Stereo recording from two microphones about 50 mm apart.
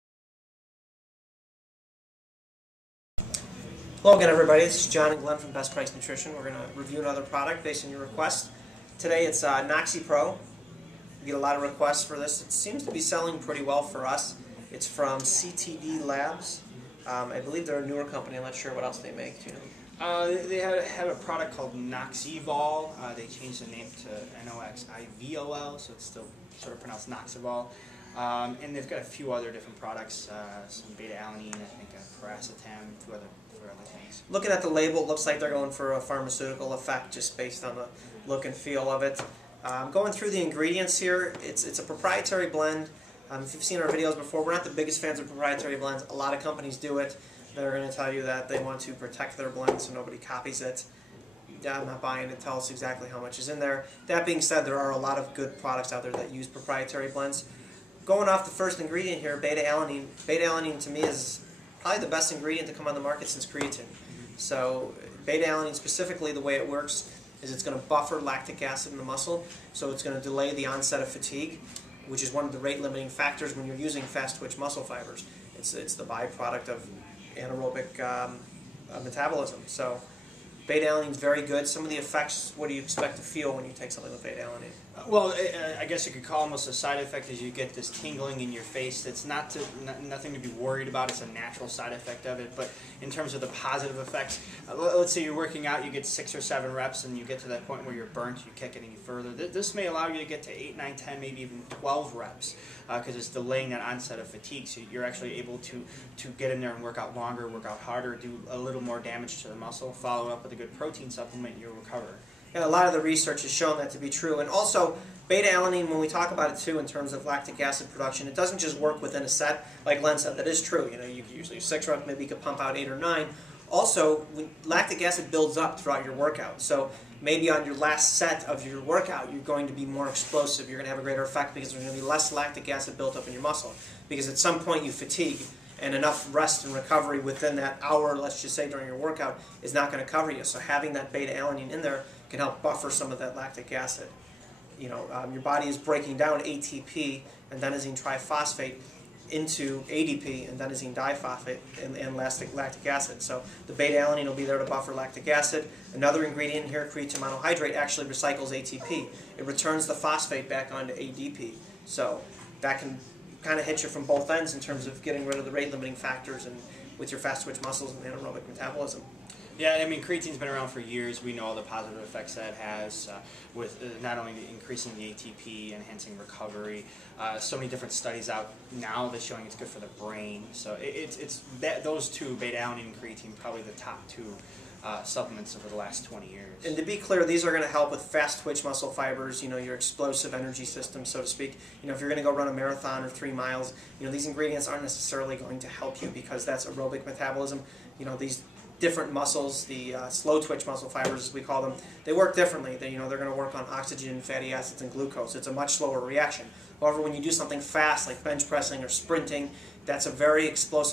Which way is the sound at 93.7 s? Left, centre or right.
Centre.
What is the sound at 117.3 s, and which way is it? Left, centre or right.
Speech, centre.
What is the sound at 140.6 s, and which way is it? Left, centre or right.
Speech, centre.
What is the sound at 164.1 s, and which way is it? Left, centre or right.
Speech, centre.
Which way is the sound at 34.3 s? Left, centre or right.
Centre.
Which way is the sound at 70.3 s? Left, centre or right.
Centre.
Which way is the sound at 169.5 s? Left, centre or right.
Centre.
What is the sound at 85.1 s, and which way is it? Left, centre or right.
A man's voice, centre.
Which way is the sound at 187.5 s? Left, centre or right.
Centre.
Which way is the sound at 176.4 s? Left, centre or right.
Centre.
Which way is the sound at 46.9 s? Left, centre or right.
Centre.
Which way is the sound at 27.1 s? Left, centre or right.
Centre.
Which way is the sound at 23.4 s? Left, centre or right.
Centre.